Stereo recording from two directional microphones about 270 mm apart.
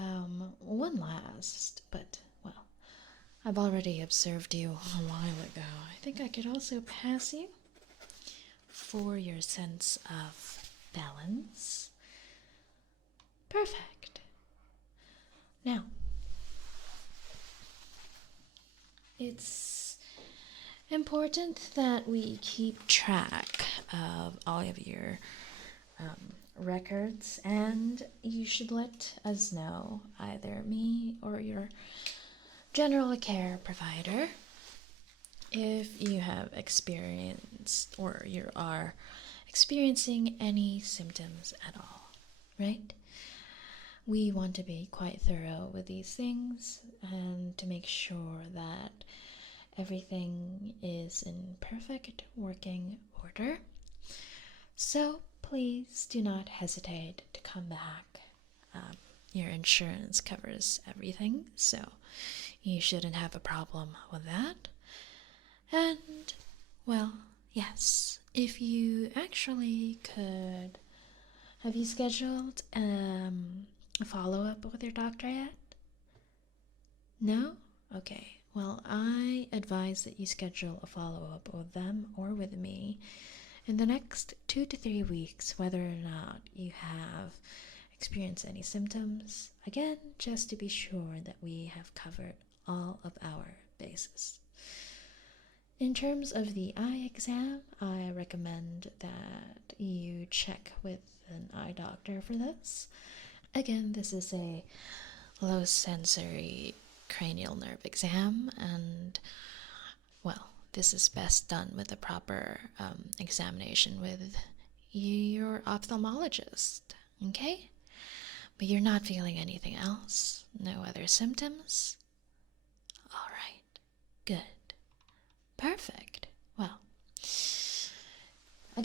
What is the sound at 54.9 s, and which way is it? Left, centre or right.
Speech, left.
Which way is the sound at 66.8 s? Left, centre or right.
Right.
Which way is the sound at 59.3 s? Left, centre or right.
Right.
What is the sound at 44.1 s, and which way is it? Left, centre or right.
Speech, left.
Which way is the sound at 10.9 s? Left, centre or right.
Centre.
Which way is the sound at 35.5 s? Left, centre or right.
Right.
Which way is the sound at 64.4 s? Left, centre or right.
Right.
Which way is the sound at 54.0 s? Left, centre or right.
Left.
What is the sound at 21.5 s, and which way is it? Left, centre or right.
Speech, centre.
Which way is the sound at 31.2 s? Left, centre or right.
Left.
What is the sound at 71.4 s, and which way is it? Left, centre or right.
A woman's voice, centre.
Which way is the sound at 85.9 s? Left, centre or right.
Left.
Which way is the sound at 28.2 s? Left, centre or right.
Centre.